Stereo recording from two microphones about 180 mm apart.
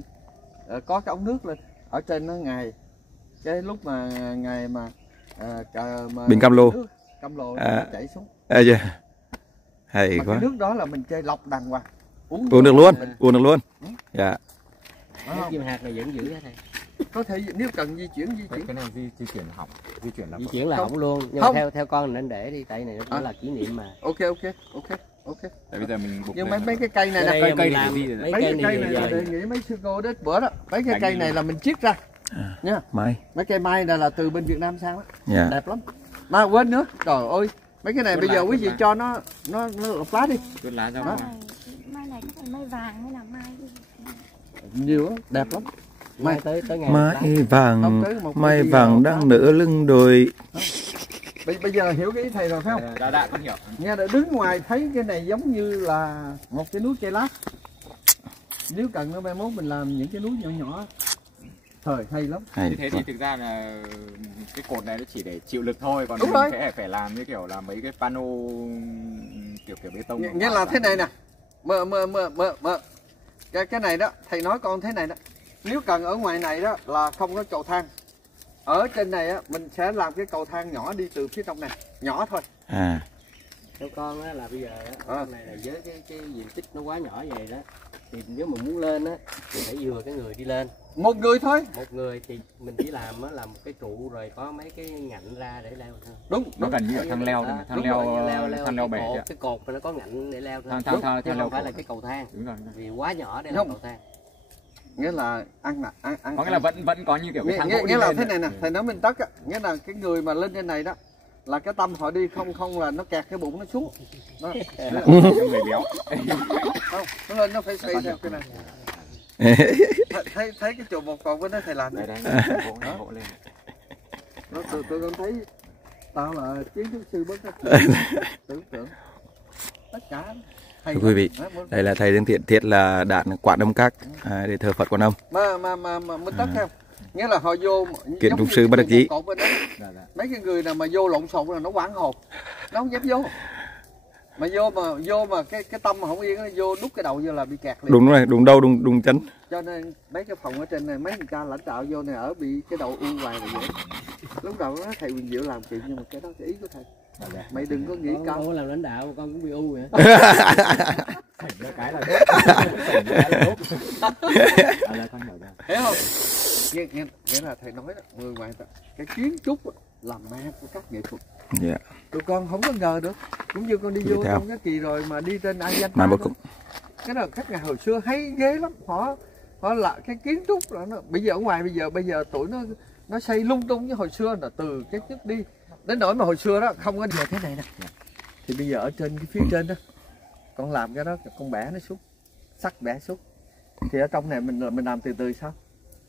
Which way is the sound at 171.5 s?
Centre (ahead or behind).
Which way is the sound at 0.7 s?
10° left (ahead or behind).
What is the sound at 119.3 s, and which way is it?
Speech, 5° right (ahead or behind).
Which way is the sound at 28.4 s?
25° left (ahead or behind).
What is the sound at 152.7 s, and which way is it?
Speech, centre (ahead or behind).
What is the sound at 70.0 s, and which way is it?
Speech, 10° right (ahead or behind).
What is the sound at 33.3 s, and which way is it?
Speech, 20° right (ahead or behind).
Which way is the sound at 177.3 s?
15° left (ahead or behind).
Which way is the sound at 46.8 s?
10° right (ahead or behind).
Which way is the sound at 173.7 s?
25° left (ahead or behind).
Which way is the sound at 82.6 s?
5° right (ahead or behind).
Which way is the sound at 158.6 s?
40° left (ahead or behind).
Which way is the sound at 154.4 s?
20° left (ahead or behind).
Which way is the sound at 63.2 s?
35° right (ahead or behind).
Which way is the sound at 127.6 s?
10° right (ahead or behind).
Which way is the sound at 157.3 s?
Centre (ahead or behind).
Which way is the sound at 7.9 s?
15° left (ahead or behind).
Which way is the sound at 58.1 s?
10° right (ahead or behind).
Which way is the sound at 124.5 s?
Centre (ahead or behind).